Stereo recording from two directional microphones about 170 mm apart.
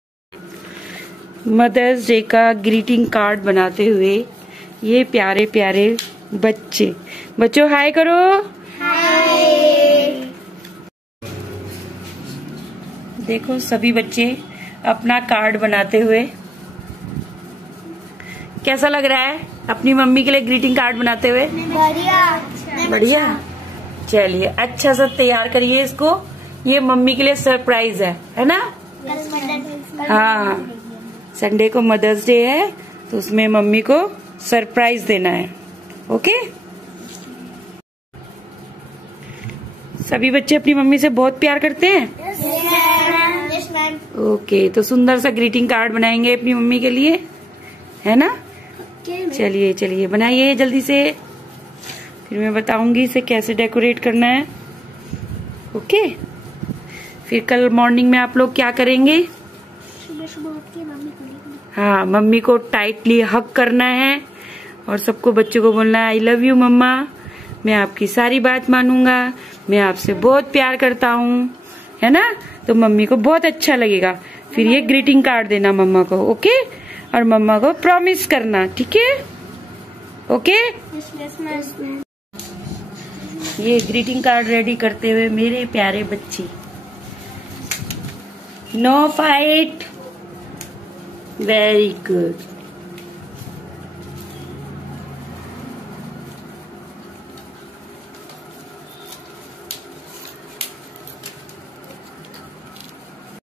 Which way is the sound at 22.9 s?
20° right (ahead or behind).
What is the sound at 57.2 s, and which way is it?
Speech, 5° right (ahead or behind).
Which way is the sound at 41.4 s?
Centre (ahead or behind).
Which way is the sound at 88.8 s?
10° right (ahead or behind).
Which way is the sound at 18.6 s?
10° right (ahead or behind).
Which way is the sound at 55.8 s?
5° right (ahead or behind).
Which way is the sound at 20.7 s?
10° right (ahead or behind).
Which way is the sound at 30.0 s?
10° right (ahead or behind).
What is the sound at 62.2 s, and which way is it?
A woman's voice, 10° right (ahead or behind).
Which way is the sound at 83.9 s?
5° right (ahead or behind).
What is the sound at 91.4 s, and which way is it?
Speech, 10° right (ahead or behind).